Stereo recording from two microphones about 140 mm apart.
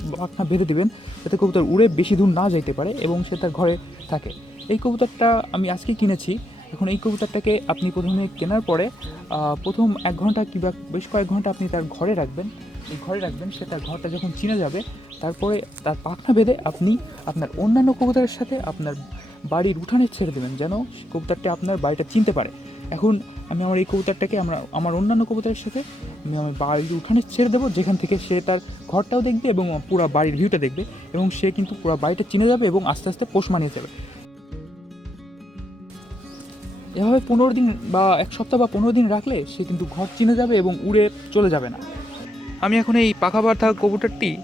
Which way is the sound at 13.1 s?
30° left (ahead or behind).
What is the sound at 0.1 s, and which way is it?
Speech, 40° left (ahead or behind).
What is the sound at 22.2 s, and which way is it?
Speech, 45° left (ahead or behind).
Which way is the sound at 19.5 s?
35° left (ahead or behind).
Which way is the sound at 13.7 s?
55° left (ahead or behind).